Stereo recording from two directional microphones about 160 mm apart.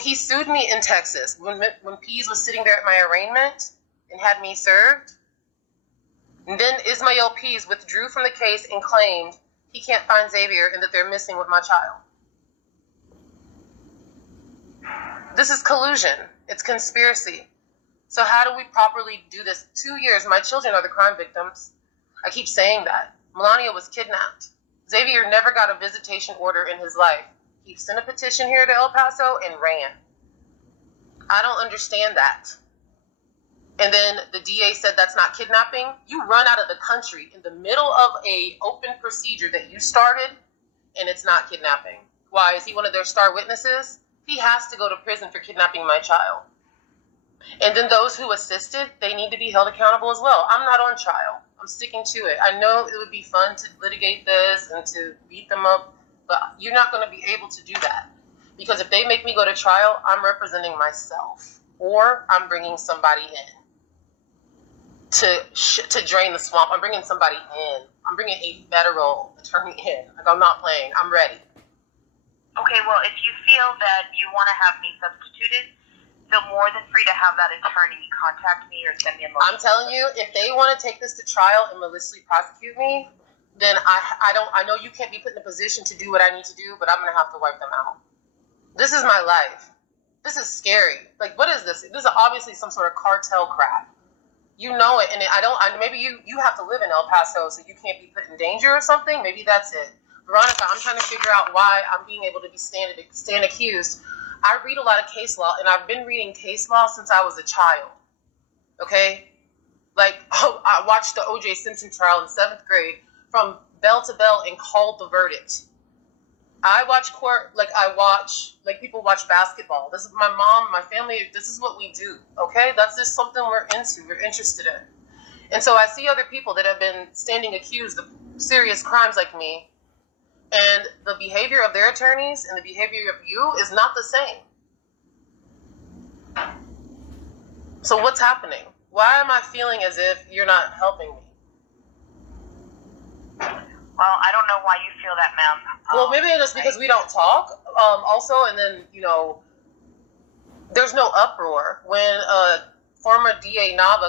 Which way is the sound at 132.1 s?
45° left (ahead or behind).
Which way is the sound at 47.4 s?
45° left (ahead or behind).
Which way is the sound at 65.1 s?
45° left (ahead or behind).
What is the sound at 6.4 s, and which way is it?
A woman's voice, 45° left (ahead or behind).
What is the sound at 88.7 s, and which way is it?
A woman's voice, 45° left (ahead or behind).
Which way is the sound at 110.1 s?
45° left (ahead or behind).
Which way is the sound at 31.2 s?
45° left (ahead or behind).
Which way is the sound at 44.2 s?
45° left (ahead or behind).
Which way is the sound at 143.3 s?
45° left (ahead or behind).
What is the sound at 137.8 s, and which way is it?
A man's voice, 45° left (ahead or behind).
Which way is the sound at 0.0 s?
45° left (ahead or behind).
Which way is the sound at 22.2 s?
45° left (ahead or behind).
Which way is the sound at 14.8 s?
40° left (ahead or behind).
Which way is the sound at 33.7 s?
45° left (ahead or behind).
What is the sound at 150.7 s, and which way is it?
A man's voice, 45° left (ahead or behind).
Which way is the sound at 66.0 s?
45° left (ahead or behind).